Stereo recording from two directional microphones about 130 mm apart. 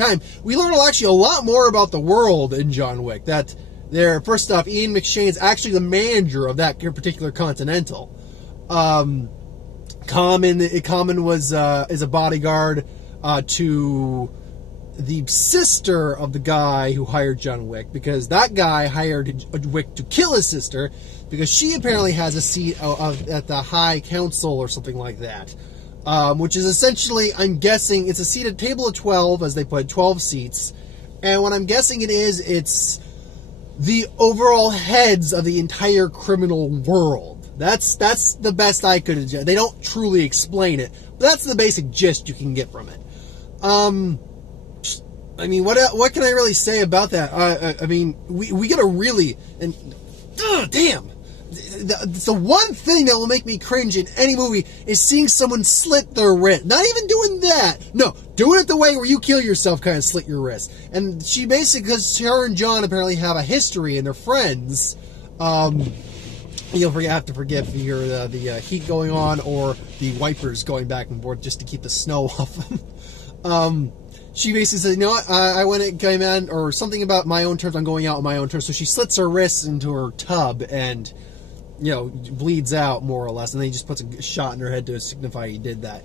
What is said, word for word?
time. We learn actually a lot more about the world in John Wick. That there, first off, Ian McShane's actually the manager of that particular Continental. Um, Common, Common was uh, is a bodyguard uh, to the sister of the guy who hired John Wick, because that guy hired Wick to kill his sister because she apparently has a seat of, of, at the High Council or something like that, um, which is essentially, I'm guessing, it's a seat at table of twelve, as they put, twelve seats, and what I'm guessing it is, it's the overall heads of the entire criminal world. That's that's the best I could. They don't truly explain it, but that's the basic gist you can get from it. Um, I mean, what what can I really say about that? Uh, I mean, we we get a really and uh, damn. The, the one thing that will make me cringe in any movie is seeing someone slit their wrist. Not even doing that. No, doing it the way where you kill yourself, kind of slit your wrist. And she basically, because her and John apparently have a history and they're friends. Um, you'll have to forgive either the, the uh, heat going on or the wipers going back and forth just to keep the snow off them. um, she basically says, you know what, I, I went and came in, or something about my own terms, I'm going out on my own terms. So she slits her wrists into her tub and, you know, bleeds out more or less, and then he just puts a shot in her head to signify he did that.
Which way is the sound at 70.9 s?
20° left (ahead or behind).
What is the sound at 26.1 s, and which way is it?
Speech, 15° left (ahead or behind).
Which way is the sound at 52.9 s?
20° left (ahead or behind).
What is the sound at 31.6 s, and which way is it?
A woman's voice, 20° left (ahead or behind).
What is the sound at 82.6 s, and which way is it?
Speech, 20° left (ahead or behind).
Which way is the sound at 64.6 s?
15° left (ahead or behind).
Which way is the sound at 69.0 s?
20° left (ahead or behind).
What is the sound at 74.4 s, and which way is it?
Speech, 20° left (ahead or behind).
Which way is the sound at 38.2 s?
15° left (ahead or behind).